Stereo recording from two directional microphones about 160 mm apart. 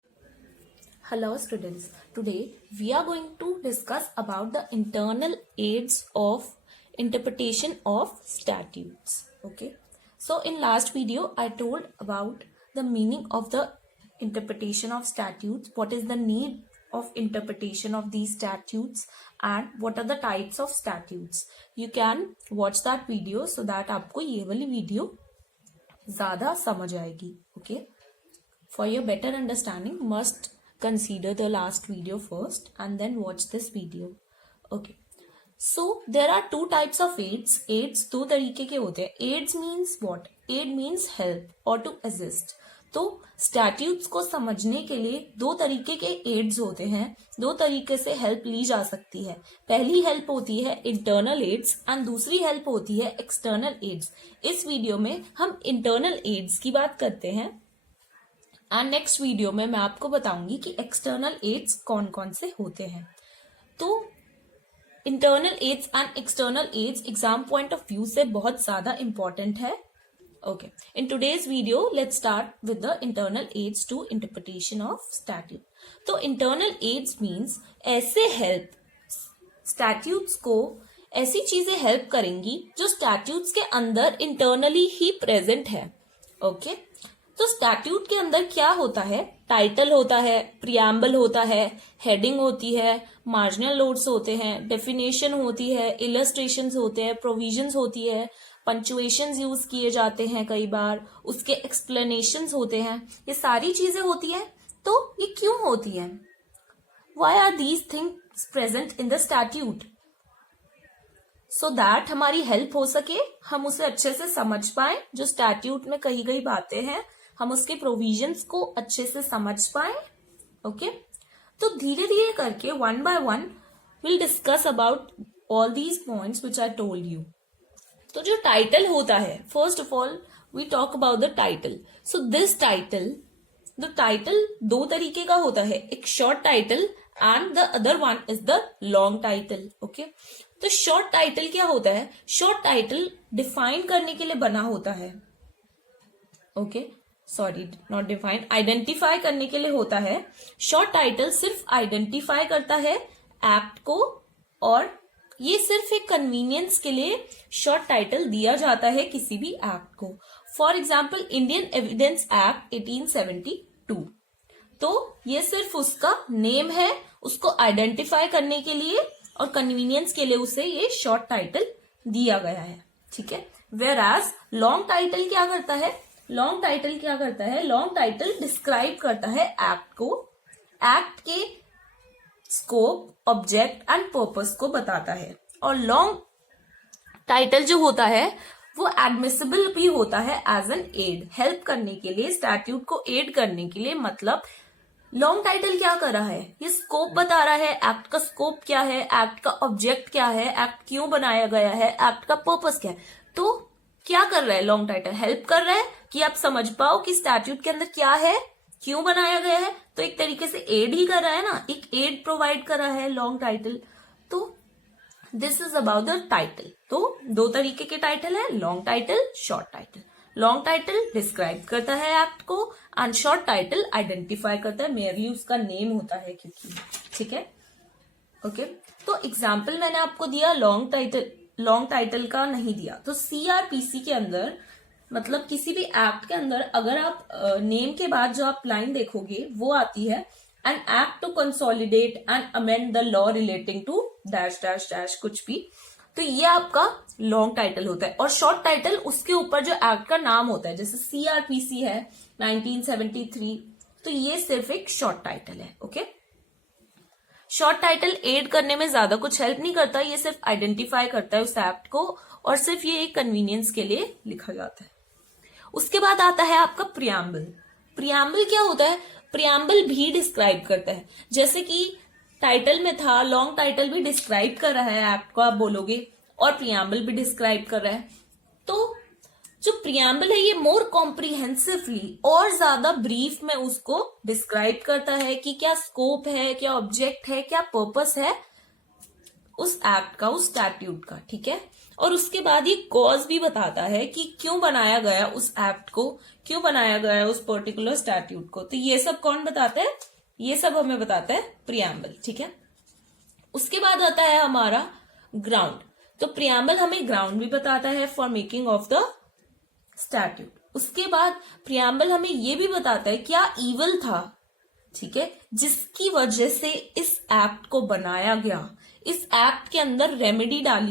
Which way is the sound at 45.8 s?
25° right (ahead or behind).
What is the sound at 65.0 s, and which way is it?
A woman's voice, 50° right (ahead or behind).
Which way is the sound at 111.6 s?
20° right (ahead or behind).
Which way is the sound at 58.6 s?
30° right (ahead or behind).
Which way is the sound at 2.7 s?
40° right (ahead or behind).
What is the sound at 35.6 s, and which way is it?
A woman's voice, 40° right (ahead or behind).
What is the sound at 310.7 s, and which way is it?
A woman's voice, 25° right (ahead or behind).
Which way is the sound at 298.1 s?
35° right (ahead or behind).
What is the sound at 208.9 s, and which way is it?
A woman's voice, 5° right (ahead or behind).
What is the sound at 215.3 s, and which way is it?
A woman's voice, 15° right (ahead or behind).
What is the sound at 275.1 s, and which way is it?
A woman's voice, 25° right (ahead or behind).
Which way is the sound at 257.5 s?
10° right (ahead or behind).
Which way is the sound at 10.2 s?
30° right (ahead or behind).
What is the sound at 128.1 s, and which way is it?
A woman's voice, 40° right (ahead or behind).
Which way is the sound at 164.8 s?
35° right (ahead or behind).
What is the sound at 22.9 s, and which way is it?
A woman's voice, 20° right (ahead or behind).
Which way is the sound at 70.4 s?
40° right (ahead or behind).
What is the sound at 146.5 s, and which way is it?
A woman's voice, 35° right (ahead or behind).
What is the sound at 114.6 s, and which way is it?
A woman's voice, 20° right (ahead or behind).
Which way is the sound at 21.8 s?
30° right (ahead or behind).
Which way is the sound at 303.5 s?
40° right (ahead or behind).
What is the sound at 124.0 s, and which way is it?
A woman's voice, 35° right (ahead or behind).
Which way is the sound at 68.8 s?
30° right (ahead or behind).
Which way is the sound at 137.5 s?
50° right (ahead or behind).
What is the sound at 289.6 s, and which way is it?
Speech, 30° right (ahead or behind).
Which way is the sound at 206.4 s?
5° right (ahead or behind).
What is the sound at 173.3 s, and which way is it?
A woman's voice, 20° right (ahead or behind).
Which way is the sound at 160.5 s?
30° right (ahead or behind).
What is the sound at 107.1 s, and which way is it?
A woman's voice, 25° right (ahead or behind).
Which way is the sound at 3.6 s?
15° right (ahead or behind).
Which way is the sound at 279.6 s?
40° right (ahead or behind).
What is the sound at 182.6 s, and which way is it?
A woman's voice, 20° right (ahead or behind).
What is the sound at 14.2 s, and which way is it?
A woman's voice, 15° right (ahead or behind).